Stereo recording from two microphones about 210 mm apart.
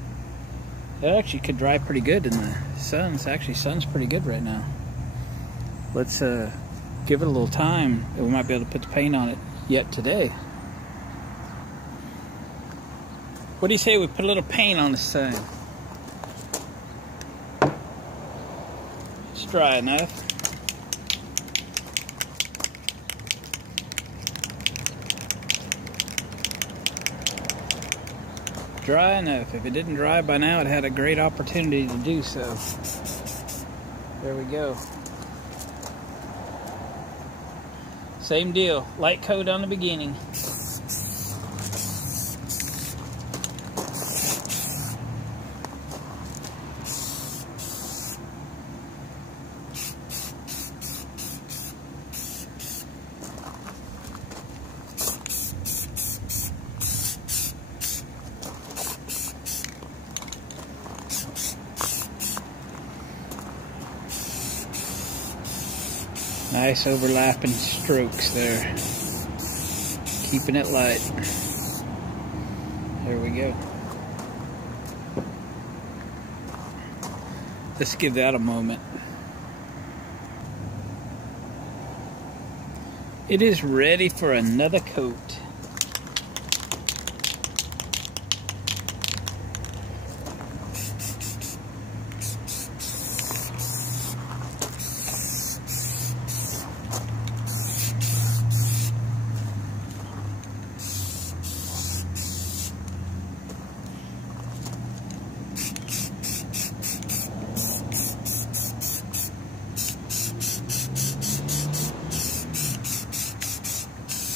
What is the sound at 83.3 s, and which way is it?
Speech, 40° right (ahead or behind).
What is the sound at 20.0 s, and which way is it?
Mechanisms, 30° right (ahead or behind).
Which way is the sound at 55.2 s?
10° left (ahead or behind).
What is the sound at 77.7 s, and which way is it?
Speech, 45° right (ahead or behind).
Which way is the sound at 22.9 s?
40° right (ahead or behind).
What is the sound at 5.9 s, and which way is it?
Speech, 10° right (ahead or behind).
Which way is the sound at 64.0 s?
Centre (ahead or behind).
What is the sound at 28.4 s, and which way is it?
Speech, 45° right (ahead or behind).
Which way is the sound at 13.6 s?
25° right (ahead or behind).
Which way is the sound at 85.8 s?
20° right (ahead or behind).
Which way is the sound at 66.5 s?
45° right (ahead or behind).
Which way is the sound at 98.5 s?
15° right (ahead or behind).